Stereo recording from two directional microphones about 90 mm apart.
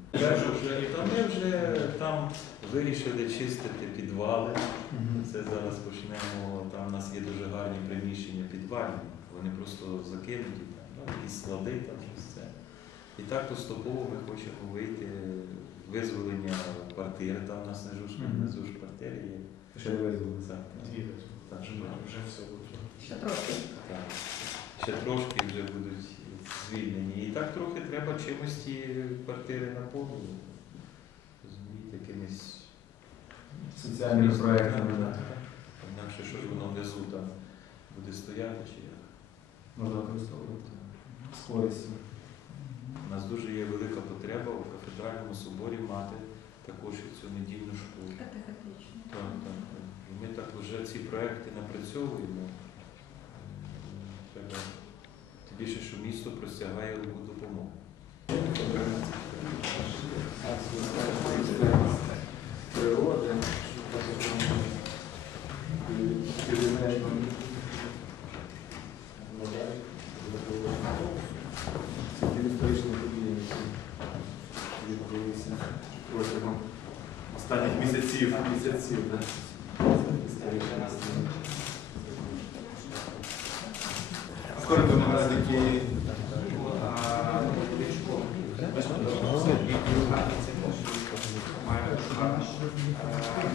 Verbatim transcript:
Ми вже там вирішили чистити підвали. Це зараз почнемо. Там у нас є дуже гарні приміщення підвальні. Вони просто закинуті, там, і склади, там щось це. І так поступово ми хочемо вийти, визволення квартири, там у нас на ЗУЖ квартирі є. Ще не визволили? Так, так. Вже все буде. Ще трошки. Так. Ще трошки вже будуть звільнені. І так трохи треба чимось ті квартири наповнити. Розумієте, якимись соціальними проєктами. Інакше що ж воно внизу там буде стояти чи як? Можна використовувати з користю. У нас дуже є велика потреба у кафедральному соборі мати також цю недільну школу. Катехетичну. Так, так. І ми так вже ці проєкти напрацьовуємо. Треба. Тим більше, що місто простягає руку допомогу. Природи. Історичні події, які відбулися протягом останніх місяців. Місяців, так. Скоро до магазинки.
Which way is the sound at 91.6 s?
35° left (ahead or behind).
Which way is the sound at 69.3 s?
30° left (ahead or behind).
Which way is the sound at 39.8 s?
30° left (ahead or behind).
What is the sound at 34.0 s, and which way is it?
A man's voice, 35° left (ahead or behind).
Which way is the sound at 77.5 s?
35° left (ahead or behind).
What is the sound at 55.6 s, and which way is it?
A man's voice, 35° left (ahead or behind).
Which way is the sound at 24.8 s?
35° left (ahead or behind).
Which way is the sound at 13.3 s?
35° left (ahead or behind).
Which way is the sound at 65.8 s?
30° left (ahead or behind).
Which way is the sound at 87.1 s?
30° left (ahead or behind).